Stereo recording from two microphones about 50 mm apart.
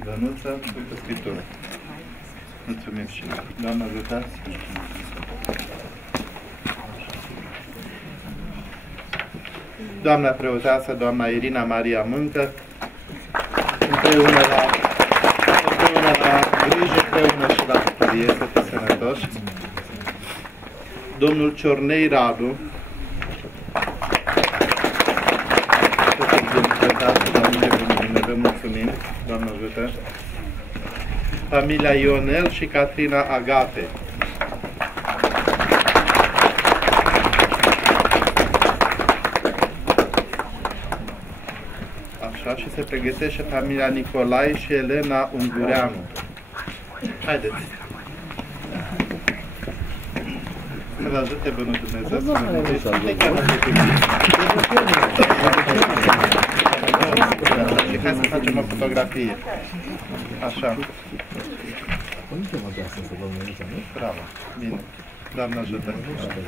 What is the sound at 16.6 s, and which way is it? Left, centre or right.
Applause, right.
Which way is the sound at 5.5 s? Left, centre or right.
Left.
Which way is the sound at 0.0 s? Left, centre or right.
Centre.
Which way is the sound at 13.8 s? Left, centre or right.
Left.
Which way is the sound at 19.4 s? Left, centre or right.
Right.